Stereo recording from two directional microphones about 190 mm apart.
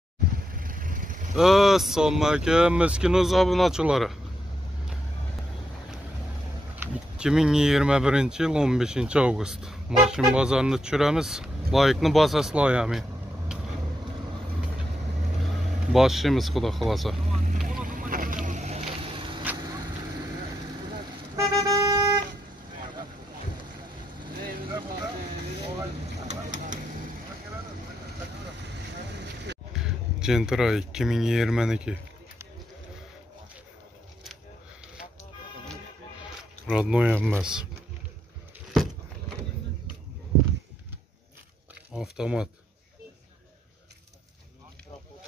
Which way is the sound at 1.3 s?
Centre (ahead or behind).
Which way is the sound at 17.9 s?
45° right (ahead or behind).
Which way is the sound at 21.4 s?
15° right (ahead or behind).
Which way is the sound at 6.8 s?
5° right (ahead or behind).